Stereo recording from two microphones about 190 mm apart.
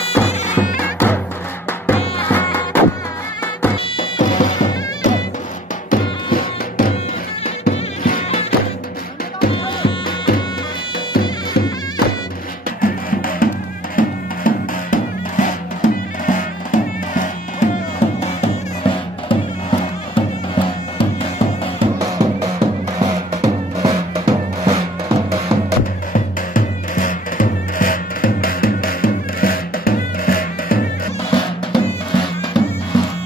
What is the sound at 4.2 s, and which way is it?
Music, 40° left (ahead or behind).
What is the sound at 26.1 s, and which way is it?
Music, 45° left (ahead or behind).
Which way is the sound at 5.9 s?
45° left (ahead or behind).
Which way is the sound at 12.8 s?
45° left (ahead or behind).